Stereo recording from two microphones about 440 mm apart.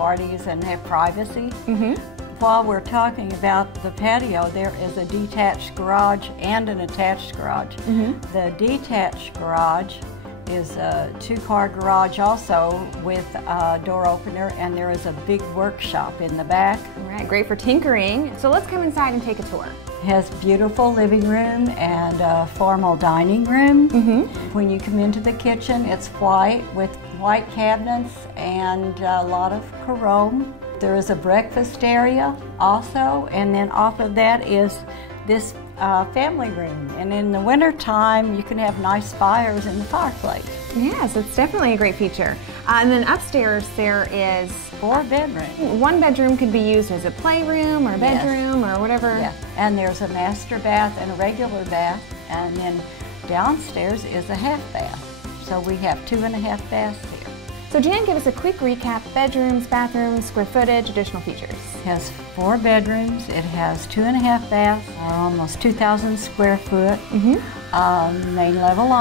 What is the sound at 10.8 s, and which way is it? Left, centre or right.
Speech, left.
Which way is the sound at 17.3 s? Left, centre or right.
Right.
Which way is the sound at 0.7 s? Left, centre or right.
Left.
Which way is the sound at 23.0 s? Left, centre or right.
Left.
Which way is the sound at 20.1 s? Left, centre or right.
Left.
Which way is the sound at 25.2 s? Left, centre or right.
Left.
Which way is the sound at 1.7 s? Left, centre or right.
Right.